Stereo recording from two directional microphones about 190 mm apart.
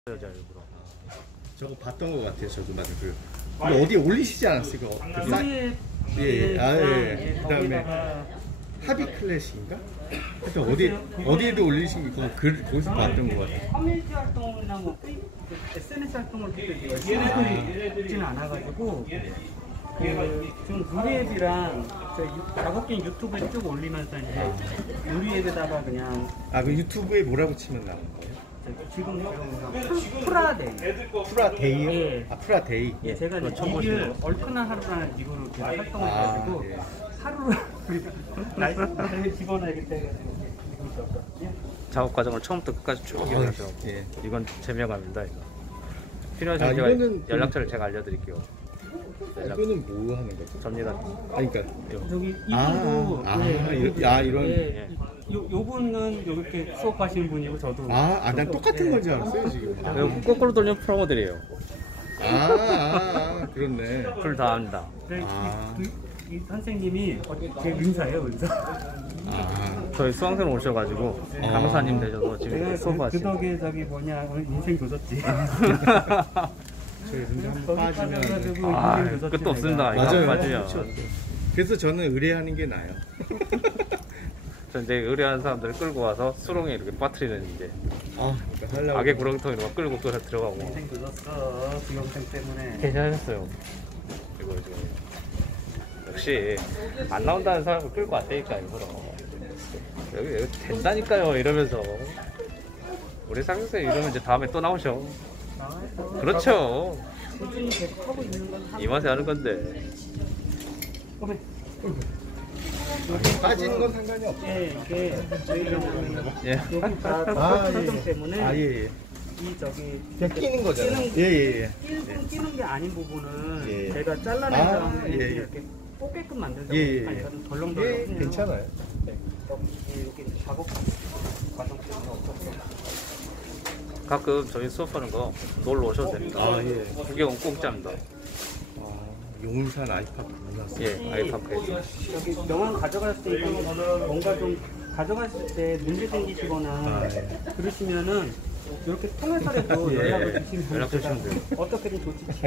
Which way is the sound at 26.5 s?
60° right (ahead or behind).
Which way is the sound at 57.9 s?
55° right (ahead or behind).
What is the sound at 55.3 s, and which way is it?
Speech, 20° right (ahead or behind).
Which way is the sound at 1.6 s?
65° right (ahead or behind).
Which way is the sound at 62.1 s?
60° right (ahead or behind).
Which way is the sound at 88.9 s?
Centre (ahead or behind).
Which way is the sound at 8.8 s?
60° right (ahead or behind).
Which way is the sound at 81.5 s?
60° right (ahead or behind).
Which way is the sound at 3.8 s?
60° right (ahead or behind).